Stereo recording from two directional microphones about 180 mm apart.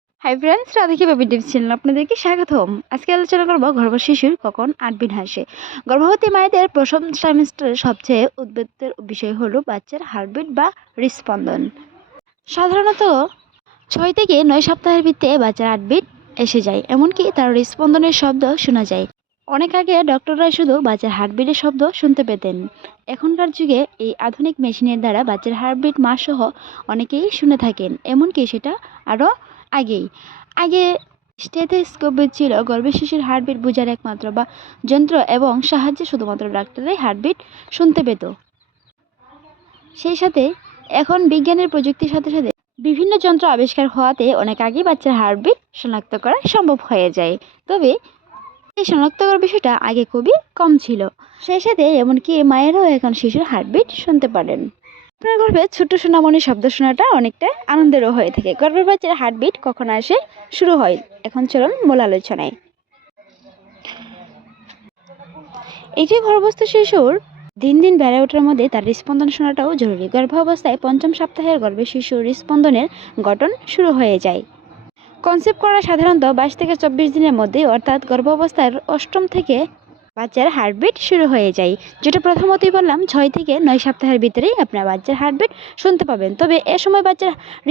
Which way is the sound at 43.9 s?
40° right (ahead or behind).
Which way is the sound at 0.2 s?
45° right (ahead or behind).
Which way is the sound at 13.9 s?
55° right (ahead or behind).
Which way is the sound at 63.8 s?
25° right (ahead or behind).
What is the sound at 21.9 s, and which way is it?
A woman's voice, 45° right (ahead or behind).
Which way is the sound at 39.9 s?
40° right (ahead or behind).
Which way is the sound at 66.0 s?
25° right (ahead or behind).